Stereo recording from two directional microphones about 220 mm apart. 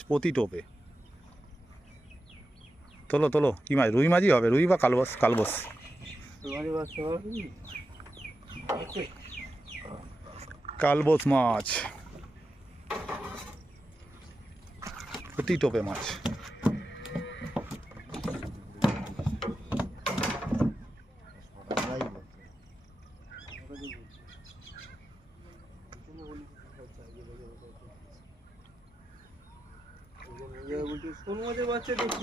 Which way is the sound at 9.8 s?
25° right (ahead or behind).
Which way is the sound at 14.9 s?
Centre (ahead or behind).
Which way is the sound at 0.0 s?
5° left (ahead or behind).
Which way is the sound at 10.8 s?
10° left (ahead or behind).